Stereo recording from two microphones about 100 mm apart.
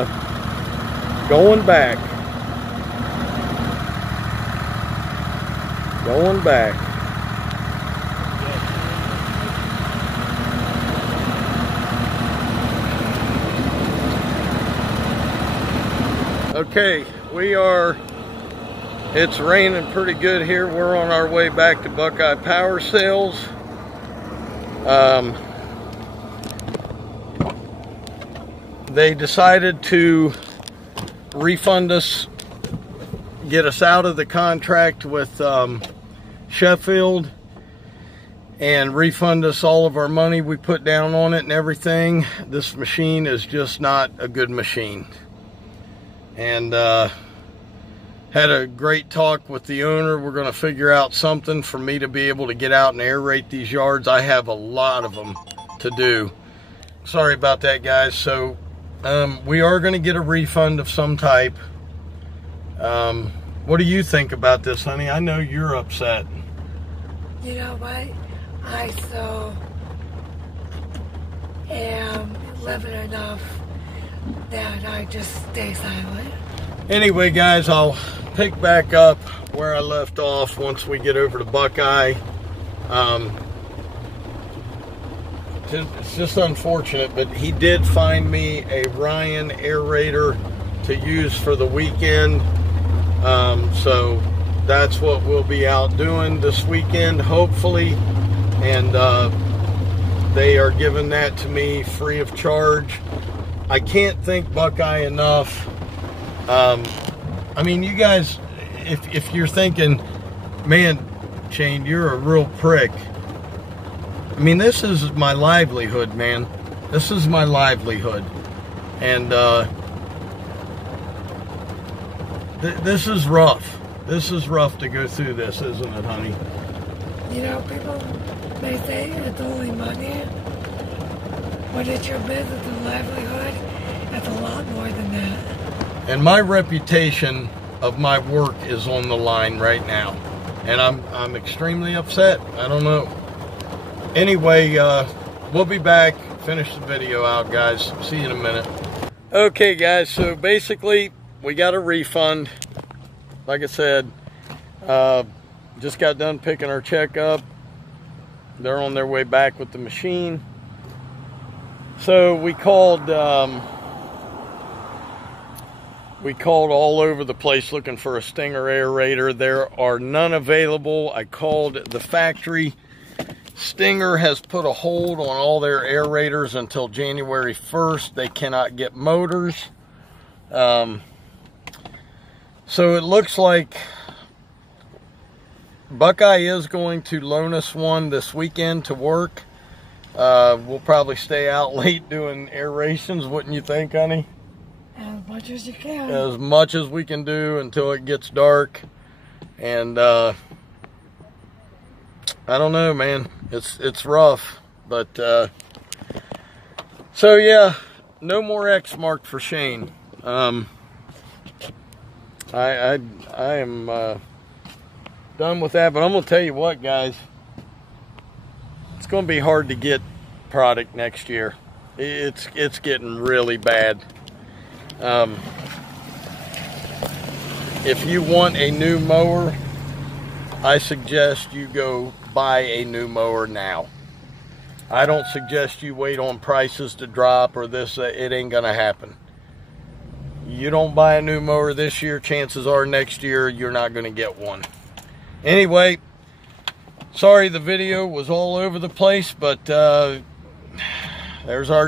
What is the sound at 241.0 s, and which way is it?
Speech, 15° right (ahead or behind).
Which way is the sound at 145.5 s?
55° right (ahead or behind).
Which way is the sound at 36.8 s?
45° right (ahead or behind).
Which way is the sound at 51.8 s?
45° right (ahead or behind).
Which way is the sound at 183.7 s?
5° right (ahead or behind).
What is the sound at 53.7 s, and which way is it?
Speech, 15° right (ahead or behind).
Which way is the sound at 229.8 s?
35° right (ahead or behind).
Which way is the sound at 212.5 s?
10° left (ahead or behind).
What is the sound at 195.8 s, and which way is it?
Speech, 50° right (ahead or behind).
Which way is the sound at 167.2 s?
50° right (ahead or behind).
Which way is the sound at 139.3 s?
60° right (ahead or behind).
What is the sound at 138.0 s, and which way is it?
Speech, 55° right (ahead or behind).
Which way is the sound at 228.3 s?
Centre (ahead or behind).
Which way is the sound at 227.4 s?
30° left (ahead or behind).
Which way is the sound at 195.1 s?
55° right (ahead or behind).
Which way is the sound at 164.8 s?
60° right (ahead or behind).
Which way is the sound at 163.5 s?
50° right (ahead or behind).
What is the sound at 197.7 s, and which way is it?
Speech, 50° right (ahead or behind).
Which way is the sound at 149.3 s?
15° left (ahead or behind).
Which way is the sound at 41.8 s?
40° right (ahead or behind).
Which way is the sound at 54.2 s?
Centre (ahead or behind).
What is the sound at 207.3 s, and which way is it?
Speech, 5° left (ahead or behind).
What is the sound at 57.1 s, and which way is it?
Speech, 30° right (ahead or behind).